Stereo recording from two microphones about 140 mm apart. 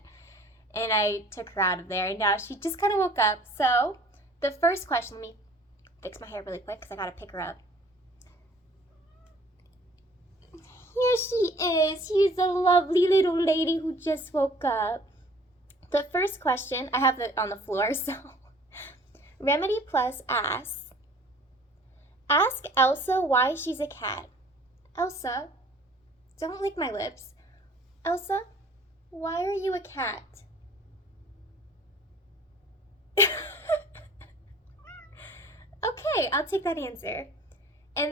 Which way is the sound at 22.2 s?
15° left (ahead or behind).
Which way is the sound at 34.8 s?
15° left (ahead or behind).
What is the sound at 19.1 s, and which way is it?
A woman's voice, 15° left (ahead or behind).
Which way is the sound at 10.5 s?
20° left (ahead or behind).